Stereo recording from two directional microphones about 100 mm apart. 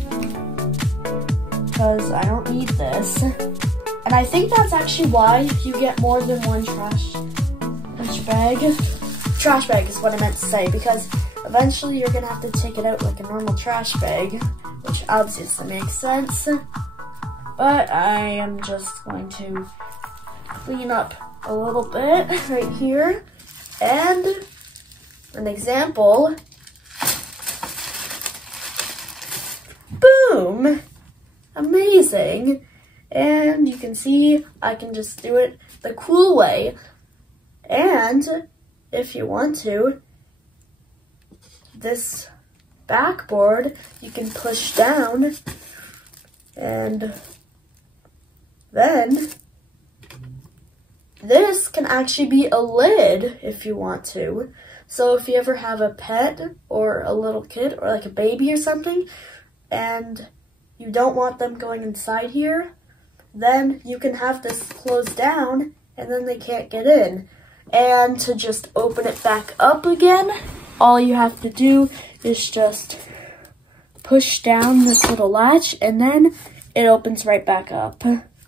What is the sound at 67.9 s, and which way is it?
Speech, 30° right (ahead or behind).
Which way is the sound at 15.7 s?
45° right (ahead or behind).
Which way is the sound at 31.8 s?
45° right (ahead or behind).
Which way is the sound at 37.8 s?
40° right (ahead or behind).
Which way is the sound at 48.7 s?
30° right (ahead or behind).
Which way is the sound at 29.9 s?
20° right (ahead or behind).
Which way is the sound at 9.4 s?
45° right (ahead or behind).